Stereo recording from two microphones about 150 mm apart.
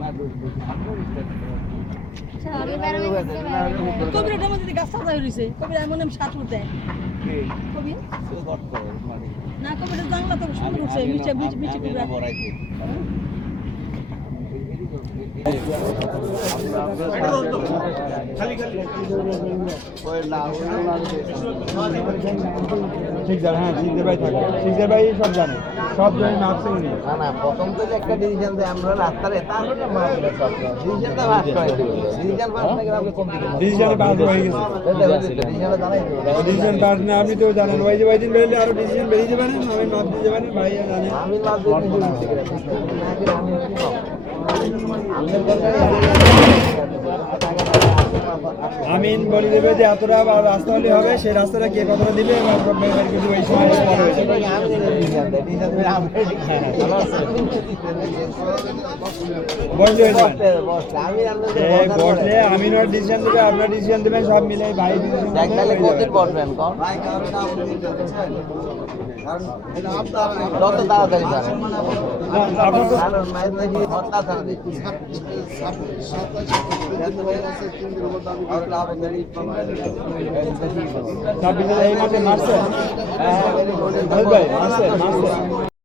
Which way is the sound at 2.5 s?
30° left (ahead or behind).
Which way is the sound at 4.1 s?
45° right (ahead or behind).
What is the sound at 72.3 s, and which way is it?
A man's voice, 30° right (ahead or behind).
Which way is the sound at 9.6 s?
55° right (ahead or behind).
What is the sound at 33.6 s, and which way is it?
A man's voice, 65° right (ahead or behind).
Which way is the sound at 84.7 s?
30° right (ahead or behind).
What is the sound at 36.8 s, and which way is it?
A man's voice, 70° right (ahead or behind).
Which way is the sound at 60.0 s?
65° right (ahead or behind).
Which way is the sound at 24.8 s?
65° right (ahead or behind).